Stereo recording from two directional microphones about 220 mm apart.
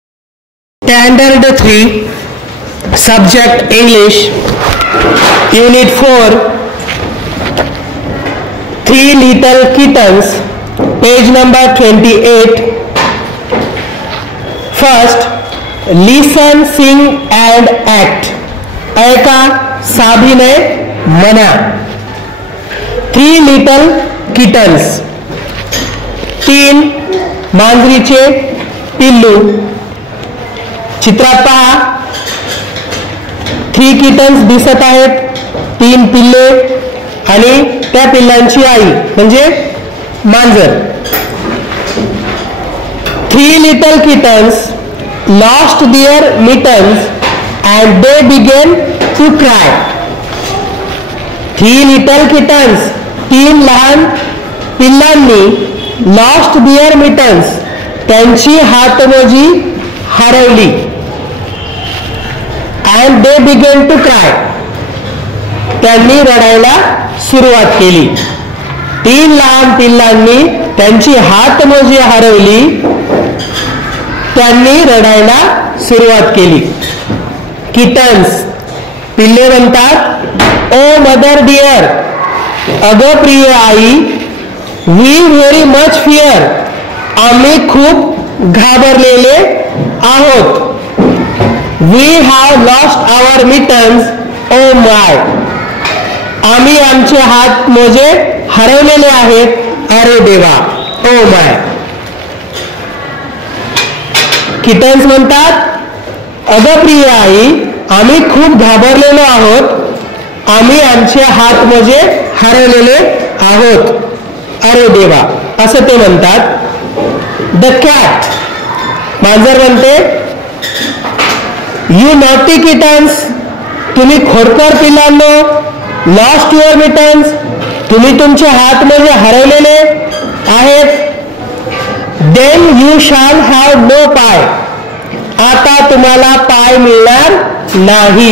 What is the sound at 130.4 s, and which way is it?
A man's voice, 40° left (ahead or behind).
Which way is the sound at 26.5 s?
25° left (ahead or behind).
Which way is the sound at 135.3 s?
35° left (ahead or behind).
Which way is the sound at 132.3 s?
30° left (ahead or behind).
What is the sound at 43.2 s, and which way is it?
A man's voice, 30° left (ahead or behind).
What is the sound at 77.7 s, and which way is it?
Speech, 35° left (ahead or behind).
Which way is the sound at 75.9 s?
30° left (ahead or behind).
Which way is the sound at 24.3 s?
40° left (ahead or behind).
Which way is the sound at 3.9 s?
25° left (ahead or behind).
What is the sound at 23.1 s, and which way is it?
Speech, 30° left (ahead or behind).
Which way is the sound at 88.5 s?
40° left (ahead or behind).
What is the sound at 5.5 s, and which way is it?
A man's voice, 35° left (ahead or behind).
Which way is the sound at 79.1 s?
40° left (ahead or behind).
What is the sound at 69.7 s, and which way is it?
A woman's voice, 30° left (ahead or behind).